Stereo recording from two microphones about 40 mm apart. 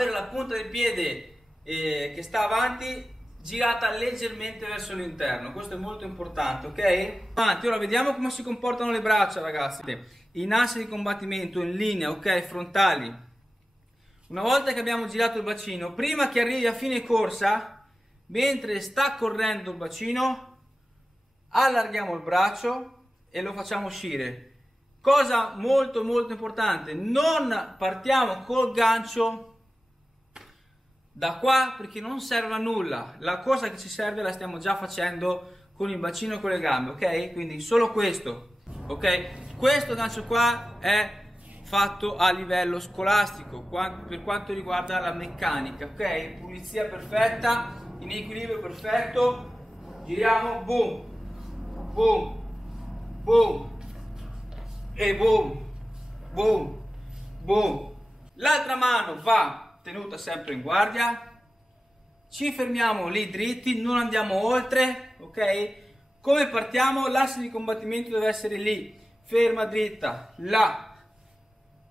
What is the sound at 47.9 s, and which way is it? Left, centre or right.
A man's voice, centre.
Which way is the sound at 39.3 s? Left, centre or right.
Right.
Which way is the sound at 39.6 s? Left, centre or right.
Centre.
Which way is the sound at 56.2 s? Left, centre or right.
Centre.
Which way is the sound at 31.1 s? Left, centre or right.
Centre.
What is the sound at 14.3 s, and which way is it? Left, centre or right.
A man's voice, centre.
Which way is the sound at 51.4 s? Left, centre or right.
Centre.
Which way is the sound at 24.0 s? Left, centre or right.
Centre.